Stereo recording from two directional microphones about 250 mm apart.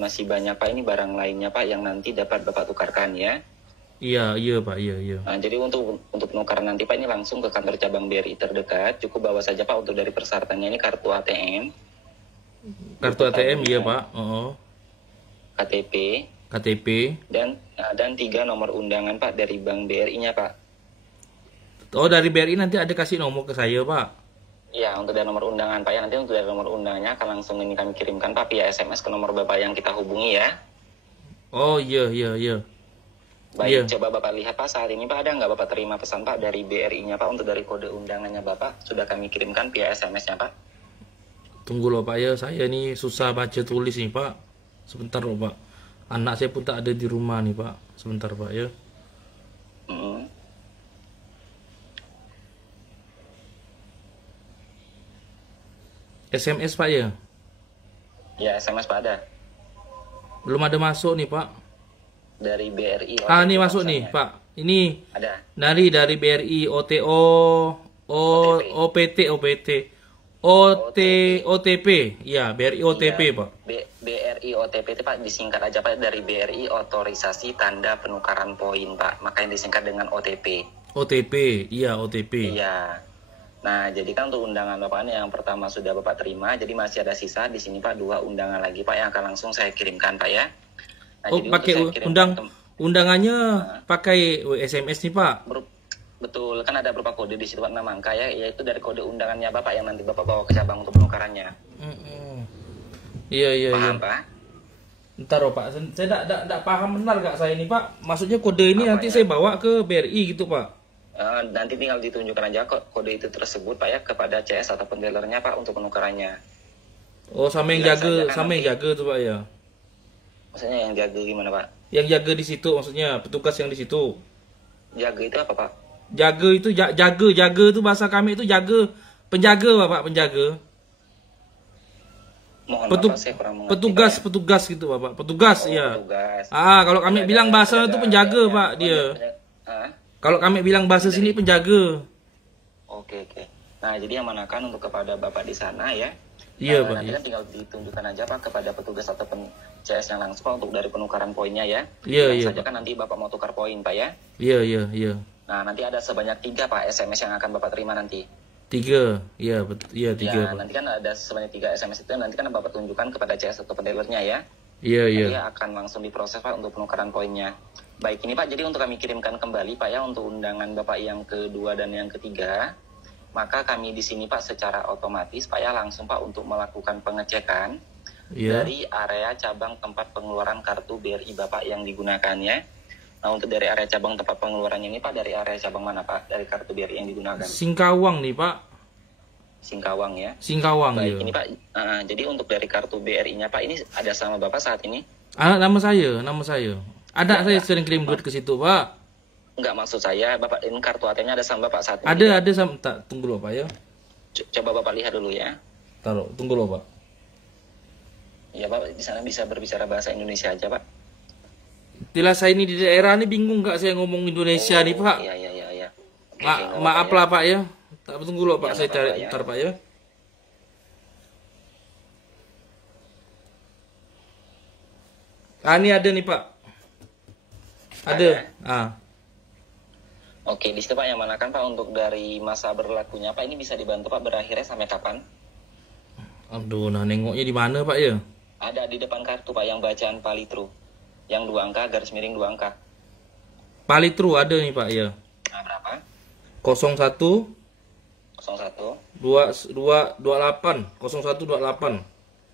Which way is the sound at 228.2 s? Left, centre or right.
Centre.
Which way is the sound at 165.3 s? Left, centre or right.
Centre.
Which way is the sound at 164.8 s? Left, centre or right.
Centre.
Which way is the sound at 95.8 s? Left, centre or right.
Centre.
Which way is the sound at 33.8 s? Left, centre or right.
Right.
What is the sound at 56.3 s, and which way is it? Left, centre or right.
Speech, centre.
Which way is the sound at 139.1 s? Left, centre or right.
Right.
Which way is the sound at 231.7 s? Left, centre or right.
Right.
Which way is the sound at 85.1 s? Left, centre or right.
Centre.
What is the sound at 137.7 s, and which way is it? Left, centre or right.
A man's voice, centre.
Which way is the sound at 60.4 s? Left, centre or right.
Centre.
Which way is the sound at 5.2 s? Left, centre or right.
Right.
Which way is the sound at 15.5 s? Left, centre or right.
Right.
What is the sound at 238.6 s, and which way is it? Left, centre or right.
A man's voice, right.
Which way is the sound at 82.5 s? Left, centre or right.
Centre.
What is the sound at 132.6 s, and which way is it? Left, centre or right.
A man's voice, right.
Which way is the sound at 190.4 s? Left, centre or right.
Centre.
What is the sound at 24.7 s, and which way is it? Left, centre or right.
A man's voice, right.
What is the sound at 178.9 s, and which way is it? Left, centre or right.
Speech, centre.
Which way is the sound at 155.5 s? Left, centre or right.
Right.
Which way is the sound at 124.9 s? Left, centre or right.
Right.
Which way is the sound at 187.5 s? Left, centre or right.
Centre.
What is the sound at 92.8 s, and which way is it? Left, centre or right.
Speech, centre.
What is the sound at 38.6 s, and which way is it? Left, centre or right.
Speech, centre.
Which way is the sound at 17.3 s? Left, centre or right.
Right.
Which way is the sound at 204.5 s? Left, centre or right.
Right.